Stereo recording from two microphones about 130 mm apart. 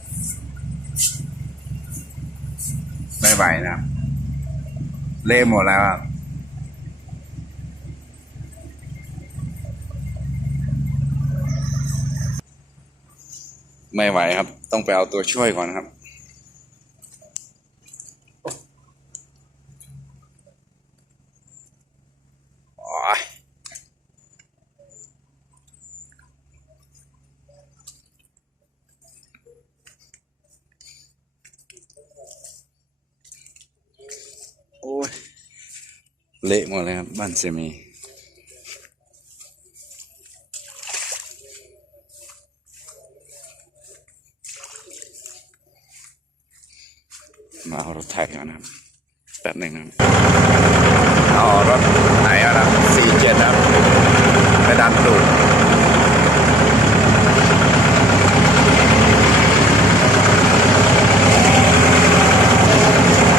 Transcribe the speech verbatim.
ไม่ไหวนะเละหมดแล้วไม่ไหวครับต้องไปเอาตัวช่วยก่อนครับโอ้ยเละหมดเลยครับบ้านเซมีมาเอารถไถก่อนนะครับแป๊บหนึ่งนะครับเอารถไถนะครับสี่เจ็ดนะครับไปดันตูด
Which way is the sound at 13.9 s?
5° right (ahead or behind).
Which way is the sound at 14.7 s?
20° right (ahead or behind).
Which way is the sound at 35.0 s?
35° right (ahead or behind).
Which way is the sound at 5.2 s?
15° right (ahead or behind).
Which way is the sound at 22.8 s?
25° right (ahead or behind).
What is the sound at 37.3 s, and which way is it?
Speech, 55° right (ahead or behind).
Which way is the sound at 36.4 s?
45° right (ahead or behind).